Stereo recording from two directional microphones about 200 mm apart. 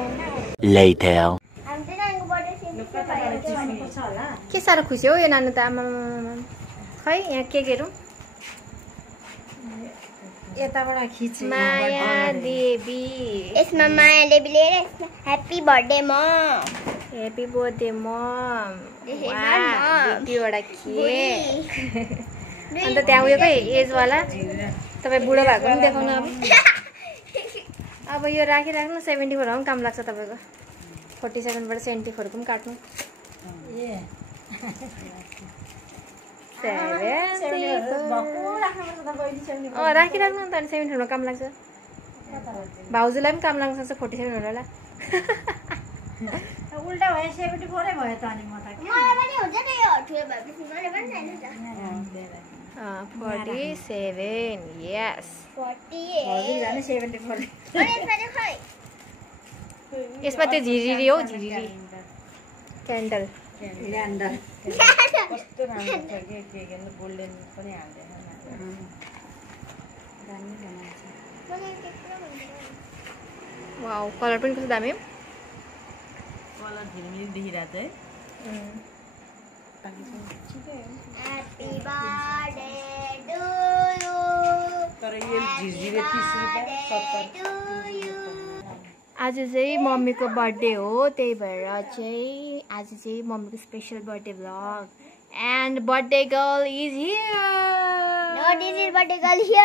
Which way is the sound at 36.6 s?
10° right (ahead or behind).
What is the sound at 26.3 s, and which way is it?
Baby laughter, 60° left (ahead or behind).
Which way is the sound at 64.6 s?
10° right (ahead or behind).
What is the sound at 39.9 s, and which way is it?
A woman's voice, 10° right (ahead or behind).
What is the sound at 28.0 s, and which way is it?
A woman's voice, 10° right (ahead or behind).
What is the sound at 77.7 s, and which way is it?
Speech, 30° left (ahead or behind).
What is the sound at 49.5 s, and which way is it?
A child's voice, 25° right (ahead or behind).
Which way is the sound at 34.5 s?
20° right (ahead or behind).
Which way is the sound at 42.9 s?
10° right (ahead or behind).